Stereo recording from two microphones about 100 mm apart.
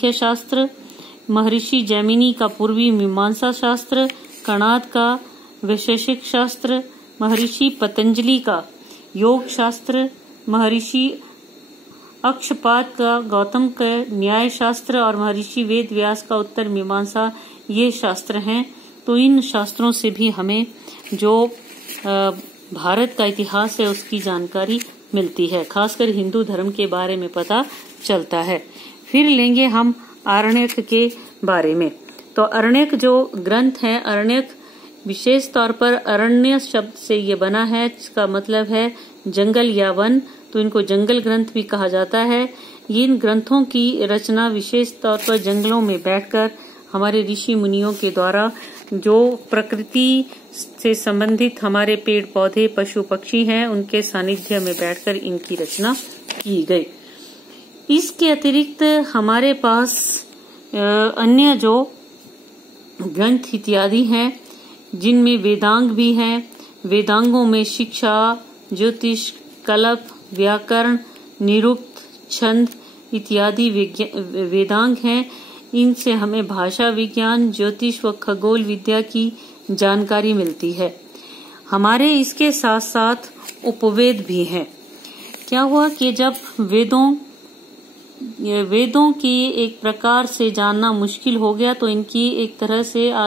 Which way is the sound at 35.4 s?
45° right (ahead or behind).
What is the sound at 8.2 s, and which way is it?
Speech, 80° right.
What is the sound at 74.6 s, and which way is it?
Speech, 45° right (ahead or behind).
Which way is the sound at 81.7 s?
25° right (ahead or behind).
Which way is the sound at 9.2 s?
90° right.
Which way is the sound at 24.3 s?
70° right (ahead or behind).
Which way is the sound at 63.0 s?
45° right (ahead or behind).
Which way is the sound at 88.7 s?
65° right (ahead or behind).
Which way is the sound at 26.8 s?
70° right (ahead or behind).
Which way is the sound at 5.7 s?
85° right.